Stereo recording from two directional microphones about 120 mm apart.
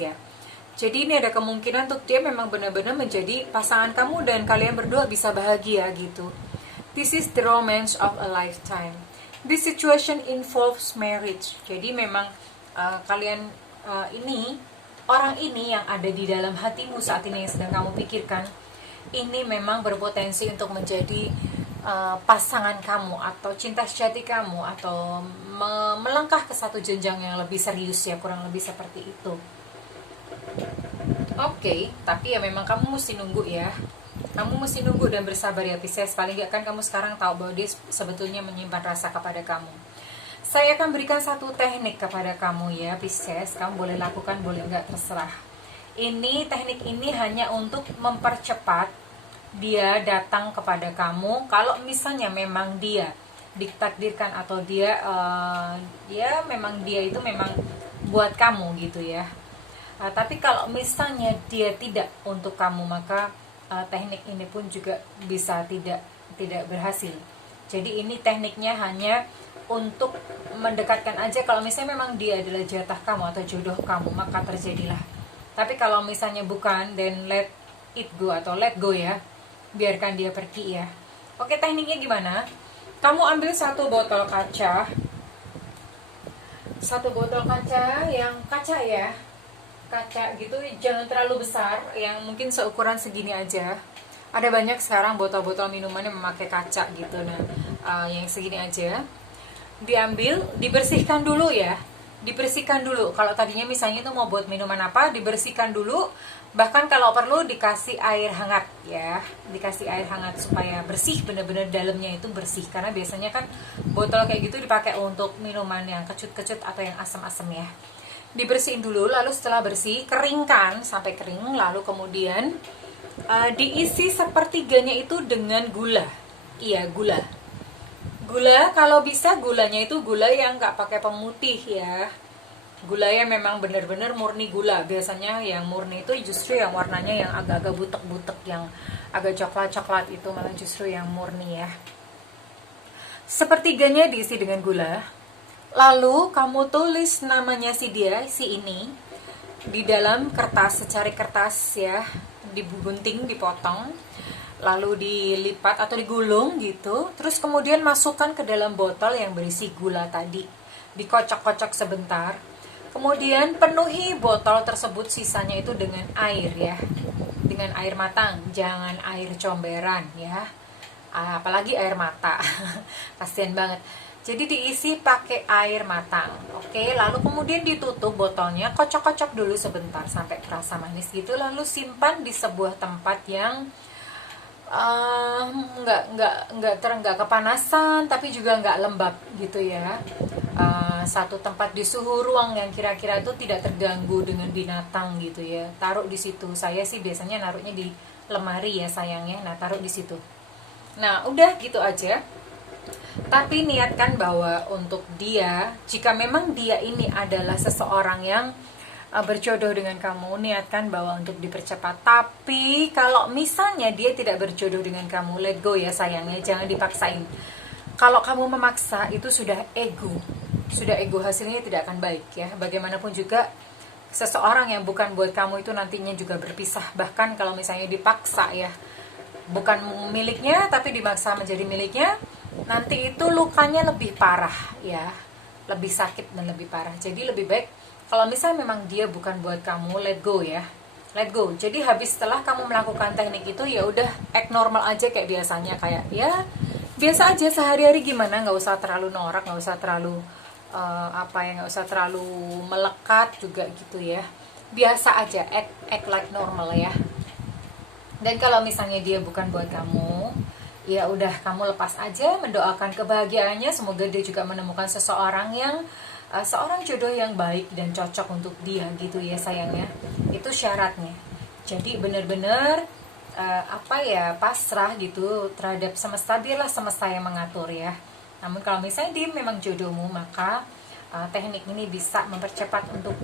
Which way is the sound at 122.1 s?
35° right (ahead or behind).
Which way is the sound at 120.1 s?
25° right (ahead or behind).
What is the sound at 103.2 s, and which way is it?
A woman's voice, 20° right (ahead or behind).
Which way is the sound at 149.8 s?
30° right (ahead or behind).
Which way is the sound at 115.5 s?
20° right (ahead or behind).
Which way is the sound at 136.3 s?
25° right (ahead or behind).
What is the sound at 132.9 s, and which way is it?
Speech, 45° right (ahead or behind).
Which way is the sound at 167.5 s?
25° right (ahead or behind).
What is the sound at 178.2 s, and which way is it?
Speech, 15° right (ahead or behind).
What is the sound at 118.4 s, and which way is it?
A woman's voice, 25° right (ahead or behind).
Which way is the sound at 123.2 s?
50° right (ahead or behind).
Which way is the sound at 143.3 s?
20° right (ahead or behind).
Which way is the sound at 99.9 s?
45° right (ahead or behind).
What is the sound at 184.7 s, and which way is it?
A woman's voice, 30° right (ahead or behind).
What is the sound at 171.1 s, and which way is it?
A woman's voice, 30° right (ahead or behind).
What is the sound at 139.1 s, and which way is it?
A woman's voice, 10° right (ahead or behind).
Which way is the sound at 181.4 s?
25° right (ahead or behind).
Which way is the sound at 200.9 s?
40° right (ahead or behind).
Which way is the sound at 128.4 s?
45° right (ahead or behind).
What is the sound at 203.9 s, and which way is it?
A woman's voice, 25° right (ahead or behind).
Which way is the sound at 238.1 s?
20° right (ahead or behind).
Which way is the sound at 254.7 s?
40° right (ahead or behind).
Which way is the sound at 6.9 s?
30° right (ahead or behind).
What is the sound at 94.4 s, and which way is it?
A woman's voice, 30° right (ahead or behind).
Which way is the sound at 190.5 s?
25° right (ahead or behind).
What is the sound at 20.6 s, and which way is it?
A woman's voice, 25° right (ahead or behind).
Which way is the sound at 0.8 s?
35° right (ahead or behind).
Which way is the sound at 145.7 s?
30° right (ahead or behind).